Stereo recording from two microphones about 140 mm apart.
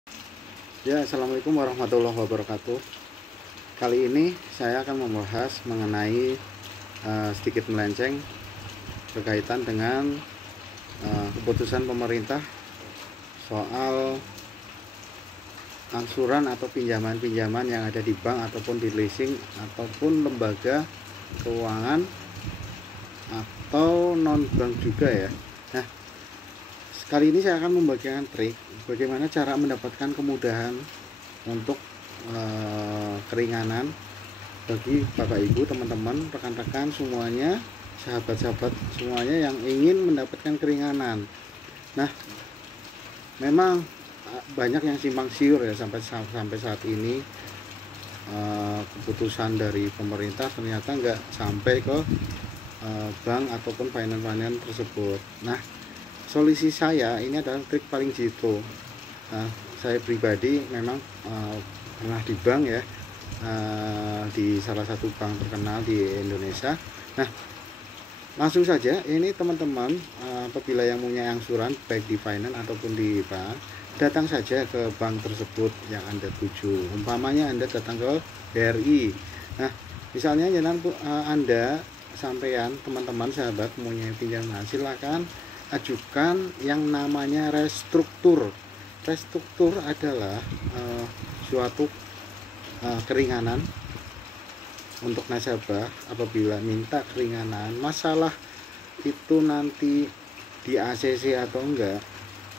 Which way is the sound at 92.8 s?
10° right (ahead or behind).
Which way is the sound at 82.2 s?
10° right (ahead or behind).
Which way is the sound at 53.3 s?
10° right (ahead or behind).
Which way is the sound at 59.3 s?
10° right (ahead or behind).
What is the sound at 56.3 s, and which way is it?
Speech, 10° right (ahead or behind).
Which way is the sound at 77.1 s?
10° right (ahead or behind).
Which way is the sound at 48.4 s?
10° right (ahead or behind).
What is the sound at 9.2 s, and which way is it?
Speech, 10° right (ahead or behind).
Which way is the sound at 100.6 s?
10° right (ahead or behind).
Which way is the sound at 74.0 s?
10° right (ahead or behind).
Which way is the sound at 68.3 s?
15° right (ahead or behind).